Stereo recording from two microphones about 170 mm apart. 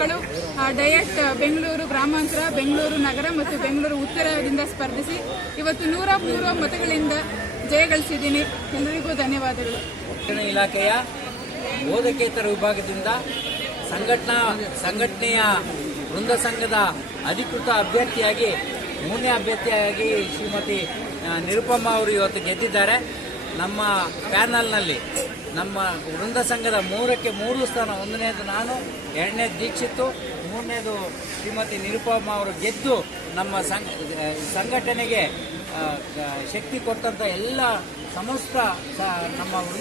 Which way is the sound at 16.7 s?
30° left (ahead or behind).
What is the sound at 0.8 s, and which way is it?
Speech, 35° left (ahead or behind).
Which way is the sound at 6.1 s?
35° left (ahead or behind).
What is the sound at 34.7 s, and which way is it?
Speech, 40° left (ahead or behind).